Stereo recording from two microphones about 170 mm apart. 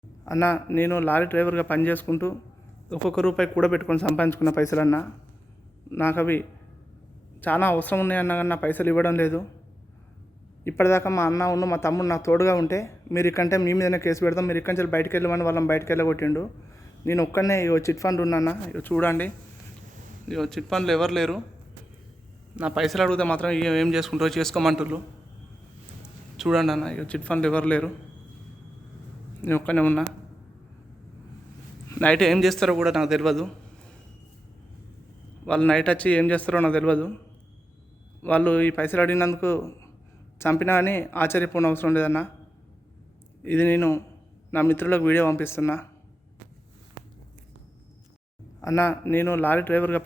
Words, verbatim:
అన్న, నేను లారీ డ్రైవర్గా పని చేసుకుంటూ ఒక్కొక్క రూపాయి కూడబెట్టుకొని సంపాదించుకున్న పైసలన్న, నాకు అవి చాలా అవసరం ఉన్నాయన్న, కానీ నా పైసలు ఇవ్వడం లేదు. ఇప్పటిదాకా మా అన్న ఉన్న మా తమ్ముడు నాకు తోడుగా ఉంటే, మీరు ఇక్కంటే మీ మీదనే కేసు పెడతాం, మీరు ఇక్కడి నుంచి బయటకు వెళ్ళమని వాళ్ళని బయటకు వెళ్ళగొట్టిండు. నేను ఒక్కనే ఇగో చిట్ ఫండ్ ఉన్నాన్న, ఇగో చూడండి, ఇగో చిట్ ఫండ్లు ఎవరు లేరు. నా పైసలు అడిగితే మాత్రం ఏం చేసుకుంటారో చేసుకోమంటుళ్ళు. చూడండి అన్న, ఇగో చిట్ ఫండ్లు ఎవరు లేరు, నేను ఒక్కనే ఉన్నా. నైట్ ఏం చేస్తారో కూడా నాకు తెలియదు. వాళ్ళు నైట్ వచ్చి ఏం చేస్తారో నాకు తెలియదు. వాళ్ళు ఈ పైసలు అడిగినందుకు చంపినా అని ఆశ్చర్యపోవడం అవసరం లేదన్న. ఇది నేను నా మిత్రులకు వీడియో పంపిస్తున్నా. అన్న, నేను లారీ డ్రైవర్గా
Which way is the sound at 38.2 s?
10° left (ahead or behind).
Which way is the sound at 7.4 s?
10° left (ahead or behind).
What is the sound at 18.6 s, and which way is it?
Speech, 10° left (ahead or behind).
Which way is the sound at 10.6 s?
15° left (ahead or behind).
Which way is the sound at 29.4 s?
10° left (ahead or behind).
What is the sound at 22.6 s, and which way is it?
Speech, 5° right (ahead or behind).